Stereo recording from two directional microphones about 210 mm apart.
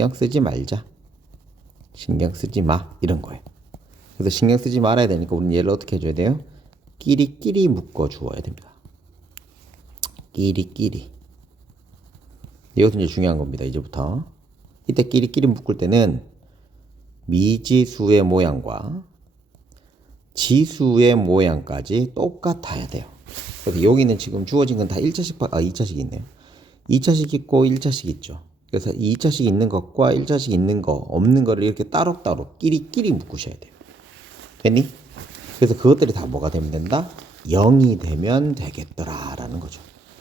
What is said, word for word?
신경 쓰지 말자. 신경 쓰지 마. 이런 거예요. 그래서 신경 쓰지 말아야 되니까 우리는 얘를 어떻게 해줘야 돼요? 끼리끼리 묶어주어야 됩니다. 끼리끼리. 이것도 이제 중요한 겁니다. 이제부터. 이때 끼리끼리 묶을 때는 미지수의 모양과 지수의 모양까지 똑같아야 돼요. 그래서 여기는 지금 주어진 건 다 일 차식, 아, 이 차식 있네요. 이 차식 있고 일 차식 있죠. 그래서 이 차식 있는 것과 일 차식 있는 거, 없는 거를 이렇게 따로따로 끼리끼리 묶으셔야 돼요. 됐니? 그래서 그것들이 다 뭐가 되면 된다? 영이 되면 되겠더라 라는 거죠.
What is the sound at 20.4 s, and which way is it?
Speech, 20° right (ahead or behind).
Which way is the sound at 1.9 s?
20° right (ahead or behind).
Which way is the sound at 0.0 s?
20° right (ahead or behind).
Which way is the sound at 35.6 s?
20° right (ahead or behind).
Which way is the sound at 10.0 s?
20° right (ahead or behind).